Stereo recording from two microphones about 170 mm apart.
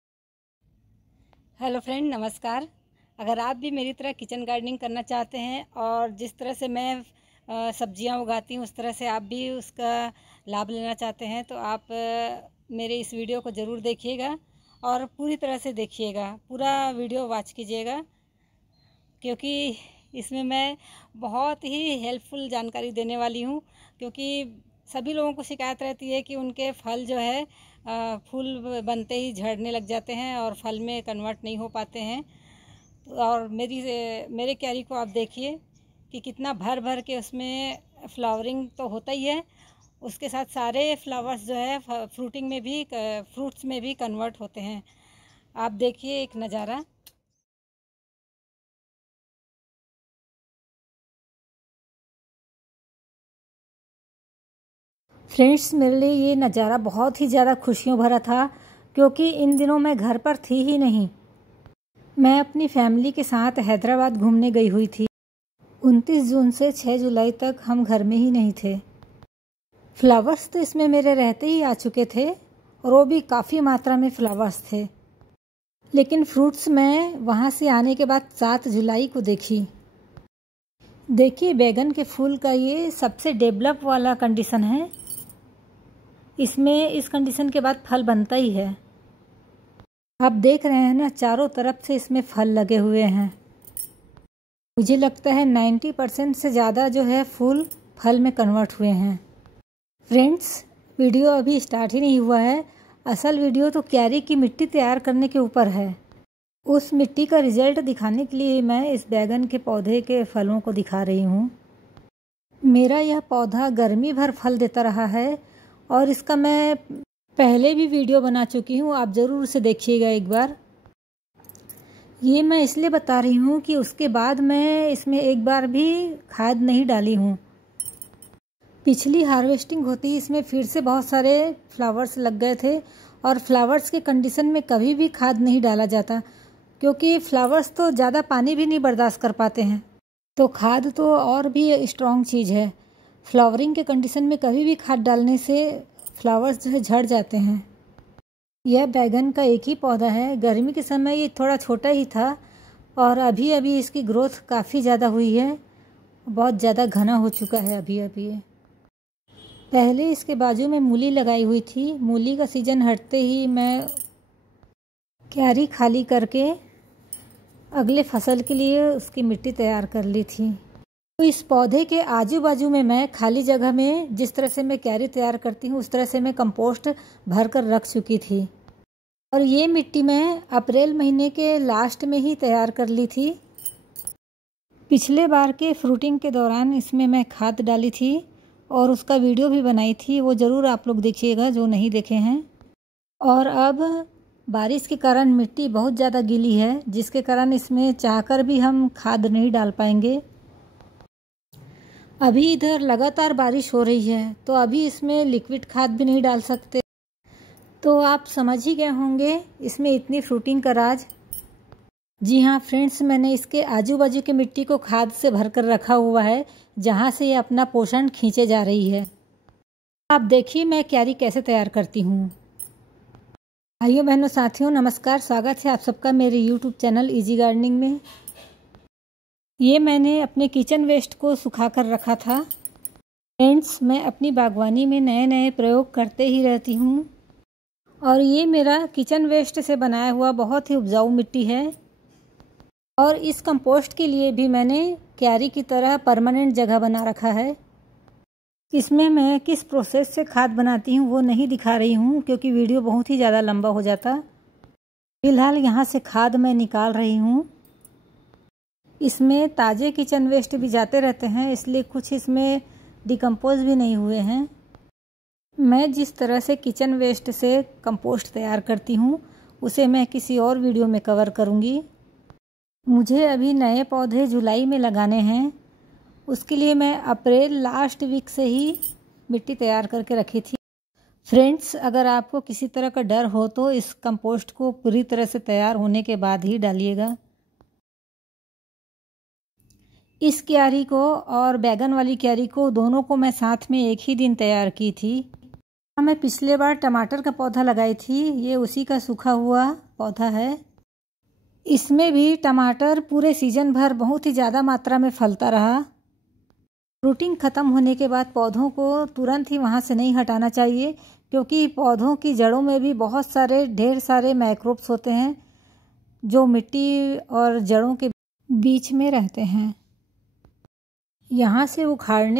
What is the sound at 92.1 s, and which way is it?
A woman's voice, 15° right (ahead or behind).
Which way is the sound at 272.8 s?
20° right (ahead or behind).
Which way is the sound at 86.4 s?
10° right (ahead or behind).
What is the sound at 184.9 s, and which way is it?
A woman's voice, 30° right (ahead or behind).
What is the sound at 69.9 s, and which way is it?
Speech, 20° right (ahead or behind).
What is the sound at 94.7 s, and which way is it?
A woman's voice, 25° right (ahead or behind).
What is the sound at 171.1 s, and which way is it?
Speech, 30° right (ahead or behind).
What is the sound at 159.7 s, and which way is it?
A woman's voice, 20° right (ahead or behind).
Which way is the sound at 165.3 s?
20° right (ahead or behind).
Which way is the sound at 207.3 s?
25° right (ahead or behind).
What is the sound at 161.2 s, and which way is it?
Speech, 25° right (ahead or behind).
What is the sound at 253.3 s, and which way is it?
A woman's voice, 15° right (ahead or behind).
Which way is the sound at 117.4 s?
30° right (ahead or behind).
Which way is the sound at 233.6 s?
20° right (ahead or behind).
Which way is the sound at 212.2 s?
25° right (ahead or behind).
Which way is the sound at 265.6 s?
15° right (ahead or behind).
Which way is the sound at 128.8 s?
25° right (ahead or behind).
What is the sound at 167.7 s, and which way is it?
Speech, 20° right (ahead or behind).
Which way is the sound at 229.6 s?
30° right (ahead or behind).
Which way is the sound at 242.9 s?
25° right (ahead or behind).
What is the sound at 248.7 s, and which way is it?
Speech, 15° right (ahead or behind).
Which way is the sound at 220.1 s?
30° right (ahead or behind).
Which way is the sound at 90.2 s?
20° right (ahead or behind).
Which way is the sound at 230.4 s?
30° right (ahead or behind).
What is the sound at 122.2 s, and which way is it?
Speech, 25° right (ahead or behind).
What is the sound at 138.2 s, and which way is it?
A woman's voice, 20° right (ahead or behind).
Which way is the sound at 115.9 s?
15° right (ahead or behind).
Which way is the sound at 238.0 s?
20° right (ahead or behind).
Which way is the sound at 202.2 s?
35° right (ahead or behind).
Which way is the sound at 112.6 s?
25° right (ahead or behind).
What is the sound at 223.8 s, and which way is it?
Speech, 20° right (ahead or behind).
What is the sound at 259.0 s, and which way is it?
A woman's voice, 15° right (ahead or behind).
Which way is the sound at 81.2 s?
25° right (ahead or behind).